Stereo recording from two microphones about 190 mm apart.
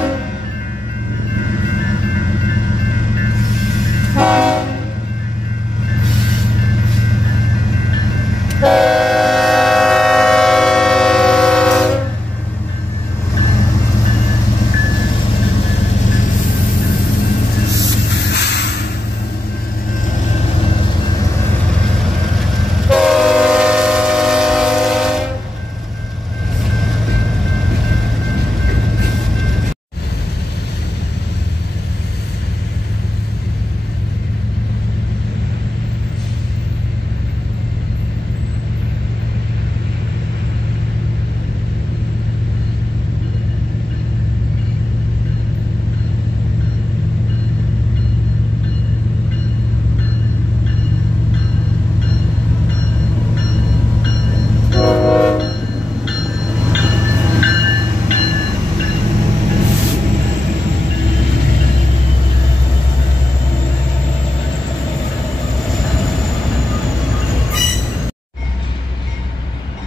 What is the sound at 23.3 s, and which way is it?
Train, 5° right (ahead or behind).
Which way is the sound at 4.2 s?
5° right (ahead or behind).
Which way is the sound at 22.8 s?
Centre (ahead or behind).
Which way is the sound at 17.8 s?
65° left (ahead or behind).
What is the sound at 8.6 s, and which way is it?
Train, centre (ahead or behind).